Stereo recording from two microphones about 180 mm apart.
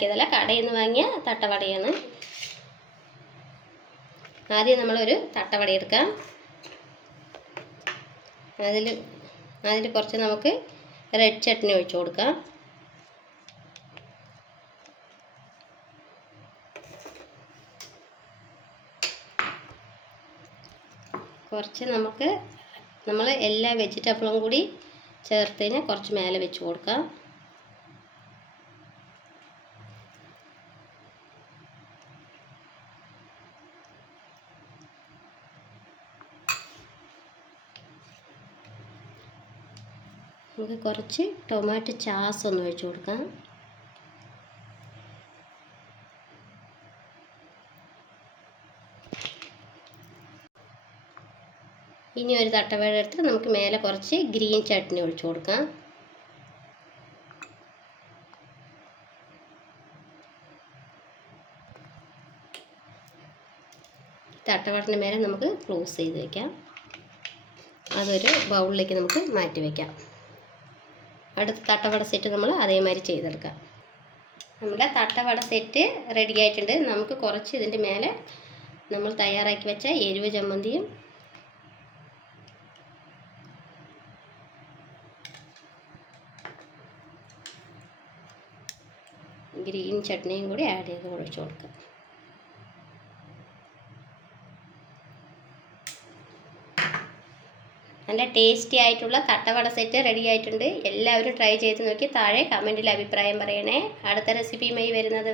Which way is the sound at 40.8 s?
45° left (ahead or behind).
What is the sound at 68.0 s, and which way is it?
A woman's voice, 45° left (ahead or behind).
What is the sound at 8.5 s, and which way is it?
A woman's voice, 50° left (ahead or behind).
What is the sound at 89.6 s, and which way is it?
A woman's voice, 45° left (ahead or behind).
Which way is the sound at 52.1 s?
50° left (ahead or behind).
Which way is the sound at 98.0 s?
30° left (ahead or behind).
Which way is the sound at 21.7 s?
40° left (ahead or behind).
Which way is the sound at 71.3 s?
45° left (ahead or behind).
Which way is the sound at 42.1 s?
45° left (ahead or behind).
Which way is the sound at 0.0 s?
40° left (ahead or behind).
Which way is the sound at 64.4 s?
50° left (ahead or behind).